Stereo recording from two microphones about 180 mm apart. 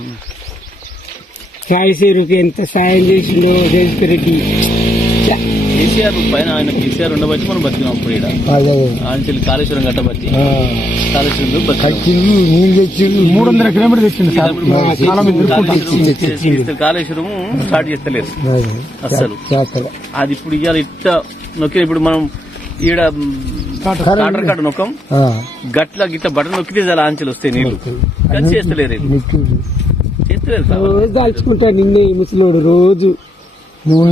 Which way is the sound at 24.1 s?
5° left (ahead or behind).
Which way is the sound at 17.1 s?
5° left (ahead or behind).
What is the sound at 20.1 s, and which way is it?
A man's voice, 5° left (ahead or behind).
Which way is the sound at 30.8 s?
30° left (ahead or behind).